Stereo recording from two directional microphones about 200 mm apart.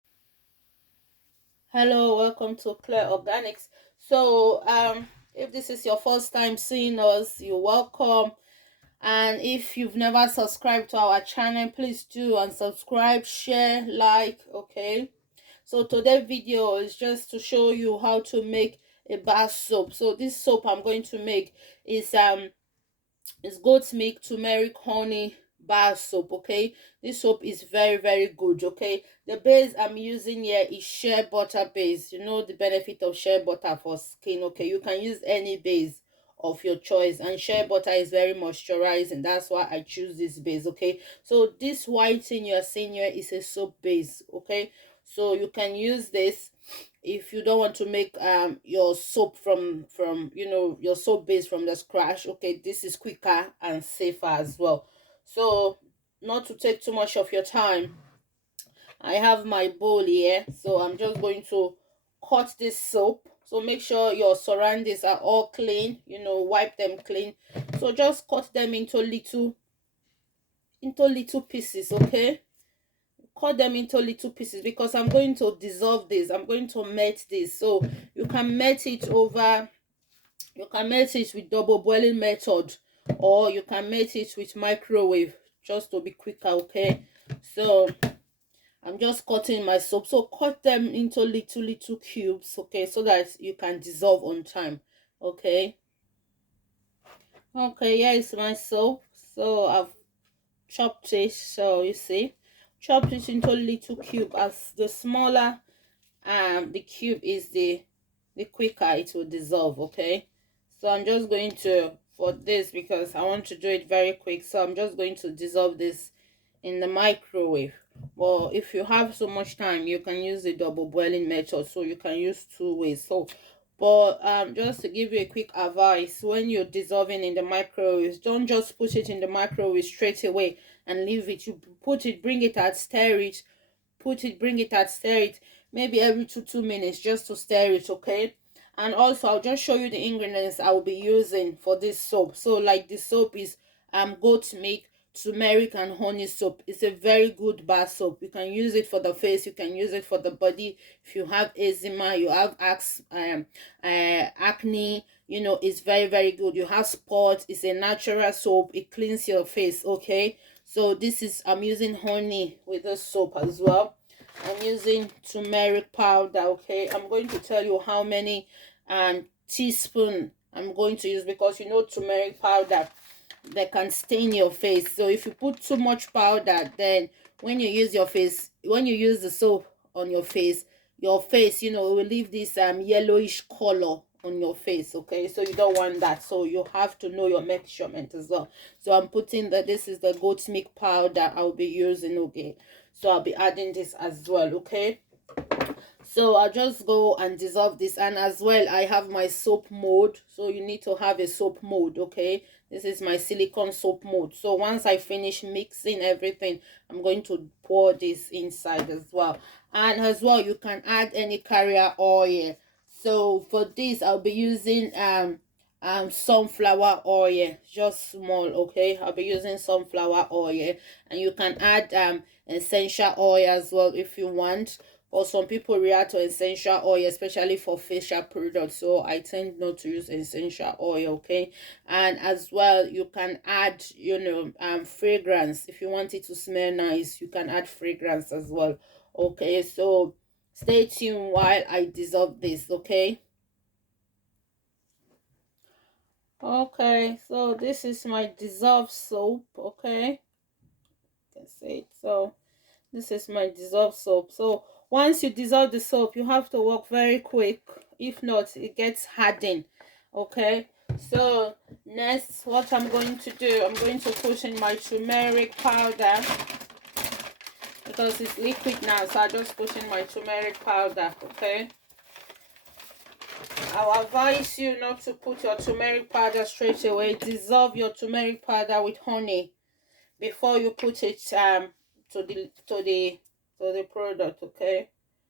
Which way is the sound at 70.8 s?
45° right (ahead or behind).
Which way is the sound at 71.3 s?
45° right (ahead or behind).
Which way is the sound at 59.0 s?
40° right (ahead or behind).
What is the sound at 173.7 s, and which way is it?
Speech, 45° right (ahead or behind).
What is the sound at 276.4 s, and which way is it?
Speech, 45° right (ahead or behind).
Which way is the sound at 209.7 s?
45° right (ahead or behind).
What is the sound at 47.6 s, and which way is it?
Speech, 45° right (ahead or behind).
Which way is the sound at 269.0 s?
40° right (ahead or behind).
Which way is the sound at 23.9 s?
40° right (ahead or behind).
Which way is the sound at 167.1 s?
45° right (ahead or behind).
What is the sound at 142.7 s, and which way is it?
Speech, 45° right (ahead or behind).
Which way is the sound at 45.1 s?
45° right (ahead or behind).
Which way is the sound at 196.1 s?
45° right (ahead or behind).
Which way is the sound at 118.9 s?
45° right (ahead or behind).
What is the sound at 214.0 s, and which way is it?
Speech, 45° right (ahead or behind).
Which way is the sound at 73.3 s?
45° right (ahead or behind).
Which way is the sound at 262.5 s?
45° right (ahead or behind).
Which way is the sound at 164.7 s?
40° right (ahead or behind).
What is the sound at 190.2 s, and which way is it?
Speech, 40° right (ahead or behind).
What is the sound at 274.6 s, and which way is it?
Speech, 45° right (ahead or behind).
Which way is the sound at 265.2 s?
40° right (ahead or behind).